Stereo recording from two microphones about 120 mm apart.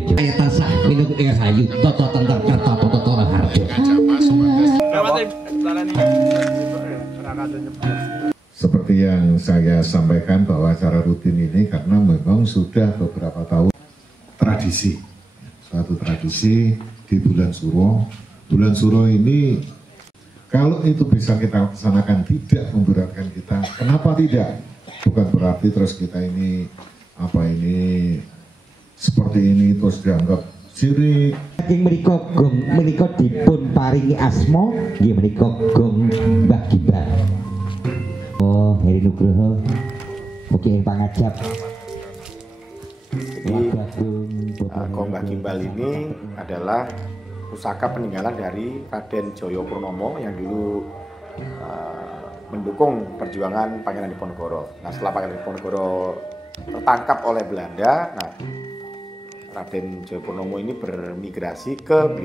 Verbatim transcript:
Aya tasah minum ing hayu tata tentar kata tata harjo. Seperti yang saya sampaikan bahwa acara rutin ini karena memang sudah beberapa tahun tradisi, suatu tradisi di bulan Suro. Bulan Suro ini kalau itu bisa kita laksanakan tidak memberatkan kita, kenapa tidak? Bukan berarti terus kita ini apa ini seperti ini terus dianggap sirik. Ing menika gong menika dipun paringi asma nggih menika gong Mbah Gimbal. Oh, Heri Nugroho. Mugi pangajab. Gong Mbah Gimbal ini adalah pusaka peninggalan dari Raden Jayapurnomo yang dulu uh, mendukung perjuangan Pangeran Diponegoro. Nah, setelah Pangeran Diponegoro tertangkap oleh Belanda, nah Raden Jayapurnomo ini bermigrasi ke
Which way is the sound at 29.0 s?
15° left (ahead or behind).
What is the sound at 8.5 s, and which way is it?
Speech, 15° left (ahead or behind).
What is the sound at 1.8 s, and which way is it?
Music, 45° right (ahead or behind).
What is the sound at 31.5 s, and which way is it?
A man's voice, 25° left (ahead or behind).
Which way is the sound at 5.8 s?
Centre (ahead or behind).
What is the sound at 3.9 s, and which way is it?
Music, centre (ahead or behind).